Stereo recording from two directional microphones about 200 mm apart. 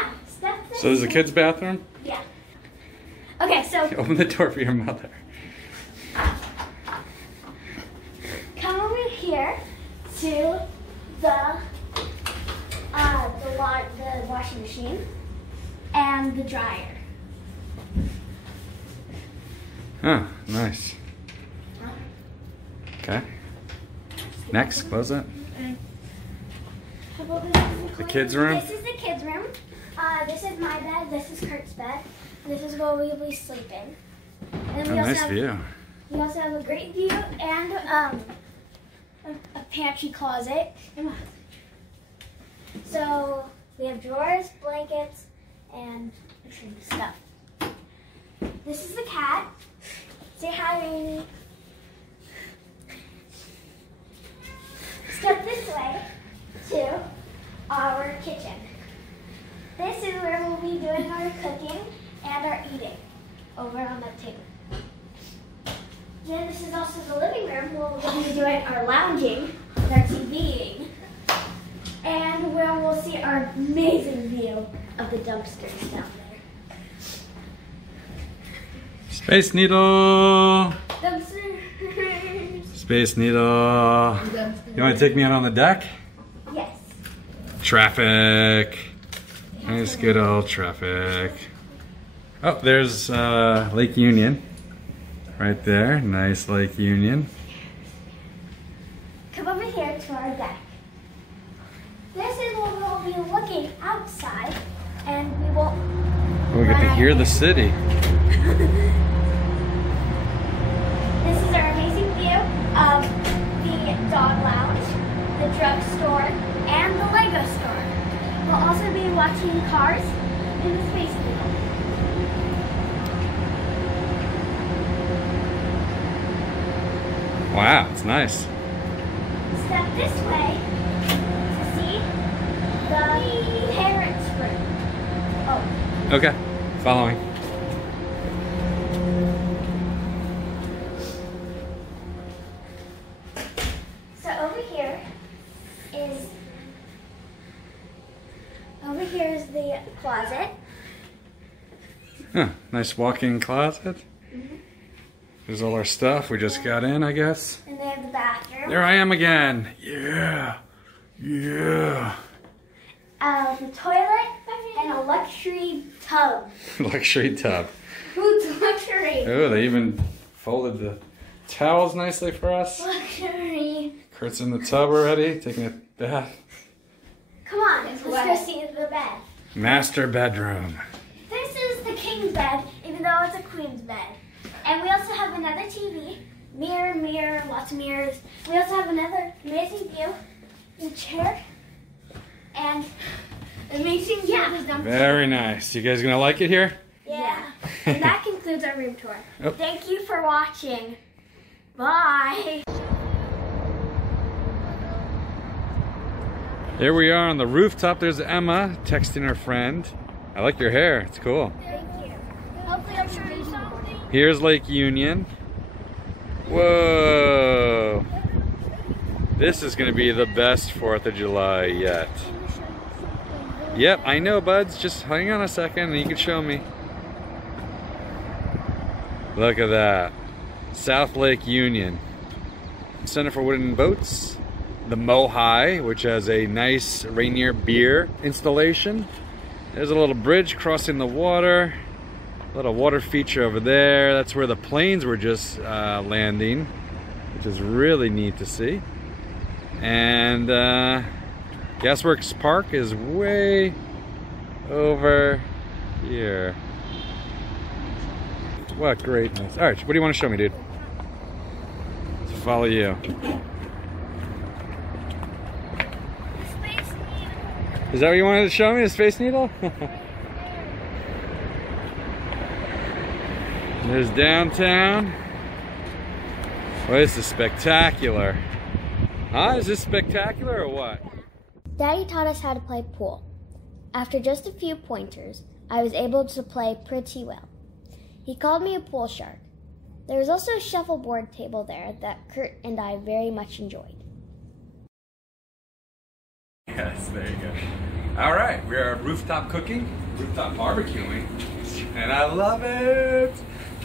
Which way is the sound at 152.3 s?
5° right (ahead or behind).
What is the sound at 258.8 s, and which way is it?
Speech, 10° right (ahead or behind).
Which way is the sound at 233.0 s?
Centre (ahead or behind).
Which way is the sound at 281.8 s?
20° left (ahead or behind).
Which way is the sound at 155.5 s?
5° right (ahead or behind).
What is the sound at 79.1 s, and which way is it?
Speech, centre (ahead or behind).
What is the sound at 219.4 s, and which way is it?
Speech, centre (ahead or behind).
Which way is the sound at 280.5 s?
10° right (ahead or behind).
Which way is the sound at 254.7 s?
5° right (ahead or behind).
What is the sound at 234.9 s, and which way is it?
Speech, 5° right (ahead or behind).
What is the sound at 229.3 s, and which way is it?
Speech, 5° right (ahead or behind).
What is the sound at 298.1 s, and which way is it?
A man's voice, centre (ahead or behind).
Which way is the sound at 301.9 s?
Centre (ahead or behind).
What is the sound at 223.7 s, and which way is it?
Speech, centre (ahead or behind).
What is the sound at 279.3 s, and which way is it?
Speech, centre (ahead or behind).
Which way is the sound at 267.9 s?
5° right (ahead or behind).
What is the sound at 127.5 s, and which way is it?
Speech, 5° right (ahead or behind).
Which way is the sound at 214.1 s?
5° right (ahead or behind).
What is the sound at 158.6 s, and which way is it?
Speech, centre (ahead or behind).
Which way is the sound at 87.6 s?
5° right (ahead or behind).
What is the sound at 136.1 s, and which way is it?
Speech, centre (ahead or behind).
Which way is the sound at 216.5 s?
5° right (ahead or behind).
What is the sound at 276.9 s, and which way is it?
Speech, 5° right (ahead or behind).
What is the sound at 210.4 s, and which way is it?
Speech, 5° right (ahead or behind).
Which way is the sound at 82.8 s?
5° right (ahead or behind).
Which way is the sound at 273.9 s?
5° right (ahead or behind).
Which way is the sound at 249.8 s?
Centre (ahead or behind).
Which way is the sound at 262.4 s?
Centre (ahead or behind).